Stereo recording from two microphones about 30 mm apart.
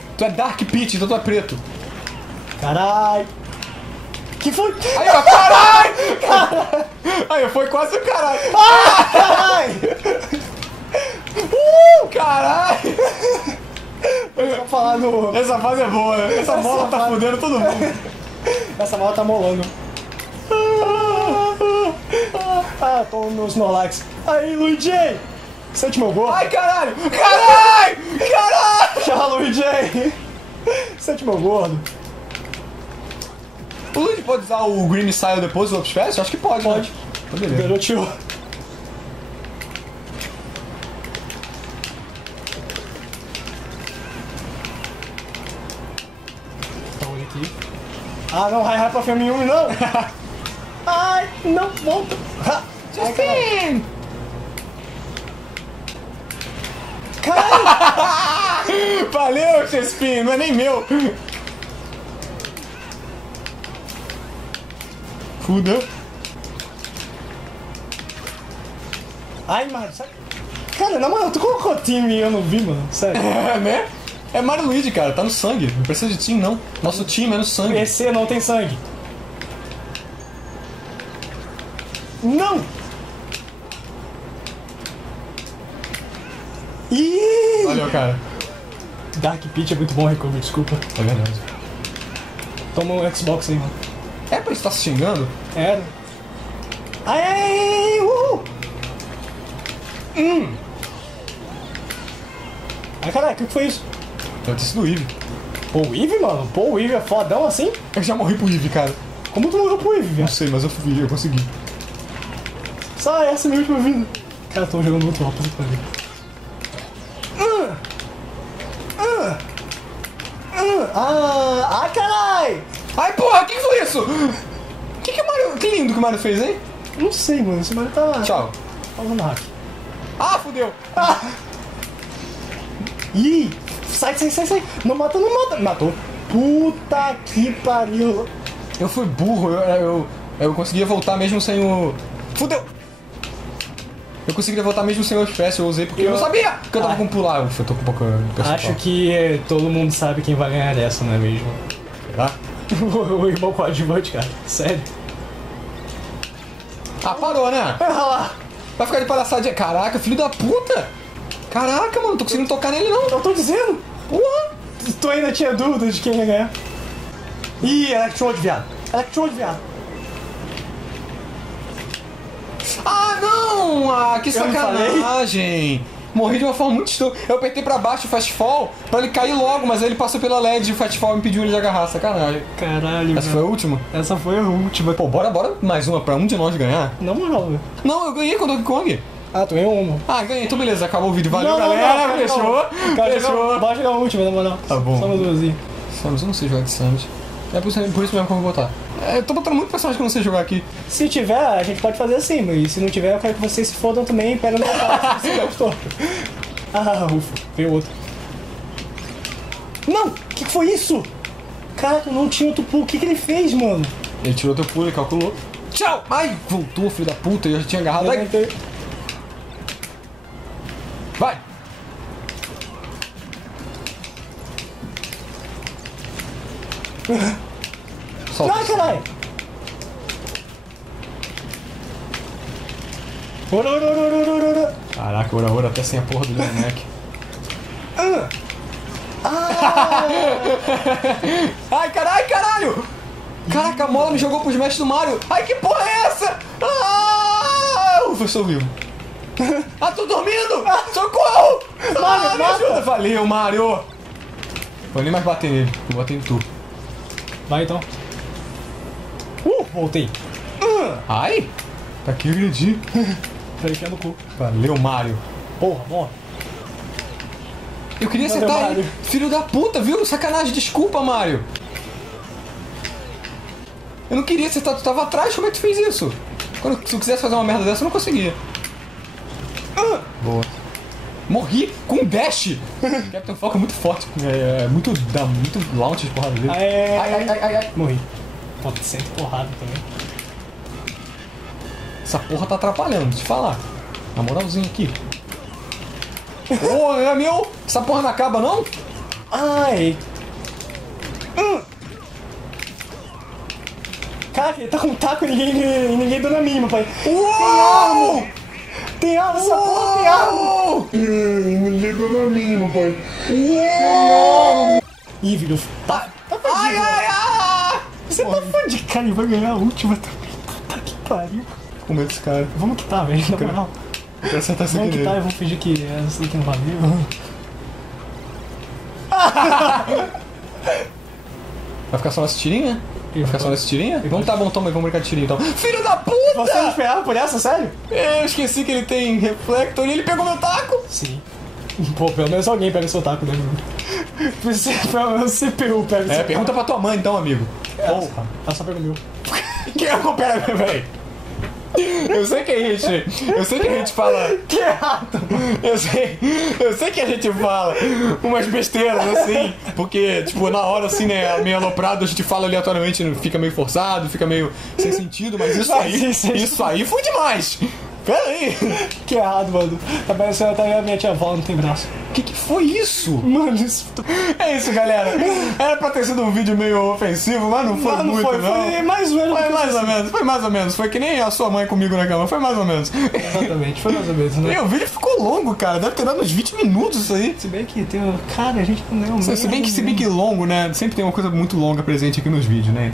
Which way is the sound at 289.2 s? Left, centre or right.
Right.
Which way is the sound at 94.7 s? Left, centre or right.
Centre.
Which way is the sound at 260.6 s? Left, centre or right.
Centre.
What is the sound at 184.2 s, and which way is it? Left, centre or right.
Speech, centre.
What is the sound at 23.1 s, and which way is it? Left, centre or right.
Speech, centre.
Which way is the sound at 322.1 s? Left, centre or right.
Centre.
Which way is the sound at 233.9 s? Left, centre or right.
Centre.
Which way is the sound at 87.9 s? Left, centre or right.
Centre.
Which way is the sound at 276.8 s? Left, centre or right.
Centre.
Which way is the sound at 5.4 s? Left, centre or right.
Centre.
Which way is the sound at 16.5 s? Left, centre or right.
Centre.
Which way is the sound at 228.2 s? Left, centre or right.
Centre.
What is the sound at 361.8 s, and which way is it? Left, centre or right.
Speech, centre.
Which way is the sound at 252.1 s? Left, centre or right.
Centre.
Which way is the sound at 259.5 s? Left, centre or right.
Centre.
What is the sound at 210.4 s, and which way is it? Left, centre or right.
Speech, centre.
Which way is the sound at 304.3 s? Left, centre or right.
Centre.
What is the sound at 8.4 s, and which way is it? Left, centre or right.
Speech, centre.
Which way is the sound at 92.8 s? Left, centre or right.
Centre.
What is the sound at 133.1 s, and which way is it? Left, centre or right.
Speech, centre.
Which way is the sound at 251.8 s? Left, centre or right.
Centre.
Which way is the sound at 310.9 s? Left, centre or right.
Right.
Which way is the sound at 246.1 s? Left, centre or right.
Centre.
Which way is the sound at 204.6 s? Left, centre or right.
Centre.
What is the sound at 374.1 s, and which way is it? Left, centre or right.
A man's voice, centre.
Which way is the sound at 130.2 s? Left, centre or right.
Centre.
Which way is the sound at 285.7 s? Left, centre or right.
Centre.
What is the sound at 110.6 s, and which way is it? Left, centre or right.
Speech, centre.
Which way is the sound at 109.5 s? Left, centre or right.
Centre.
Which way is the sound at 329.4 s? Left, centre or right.
Centre.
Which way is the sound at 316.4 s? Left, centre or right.
Centre.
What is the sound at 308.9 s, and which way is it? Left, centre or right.
Speech, centre.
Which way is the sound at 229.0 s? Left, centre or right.
Right.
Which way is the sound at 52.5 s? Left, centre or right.
Centre.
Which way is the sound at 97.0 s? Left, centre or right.
Centre.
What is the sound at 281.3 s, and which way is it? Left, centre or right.
Speech, left.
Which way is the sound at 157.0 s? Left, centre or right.
Left.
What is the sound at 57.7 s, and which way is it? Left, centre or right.
Laughter, centre.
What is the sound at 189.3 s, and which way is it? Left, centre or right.
Speech, centre.